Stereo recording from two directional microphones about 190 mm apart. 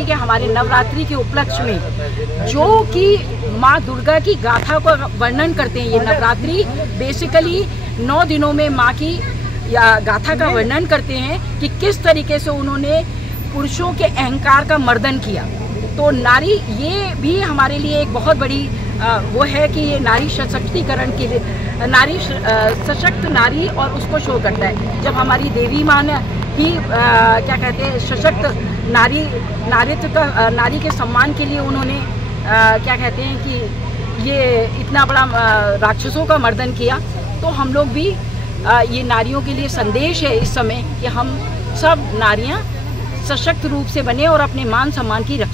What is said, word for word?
कि हमारे नवरात्रि के उपलक्ष्य में जो कि माँ दुर्गा की गाथा को वर्णन करते हैं, ये नवरात्रि बेसिकली नौ दिनों में माँ की या गाथा का वर्णन करते हैं कि किस तरीके से उन्होंने पुरुषों के अहंकार का मर्दन किया। तो नारी ये भी हमारे लिए एक बहुत बड़ी आ, वो है कि ये नारी सशक्तिकरण के लिए नारी सशक्त नारी और उसको शो करता है। जब हमारी देवी माँ ने ही आ, क्या कहते हैं सशक्त नारी नारीत्व का नारी के सम्मान के लिए उन्होंने आ, क्या कहते हैं कि ये इतना बड़ा राक्षसों का मर्दन किया। तो हम लोग भी आ, ये नारियों के लिए संदेश है इस समय कि हम सब नारियाँ सशक्त रूप से बने और अपने मान सम्मान की रक्षा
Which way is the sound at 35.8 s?
5° left (ahead or behind).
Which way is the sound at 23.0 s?
25° left (ahead or behind).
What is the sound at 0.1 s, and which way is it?
Speech, 10° left (ahead or behind).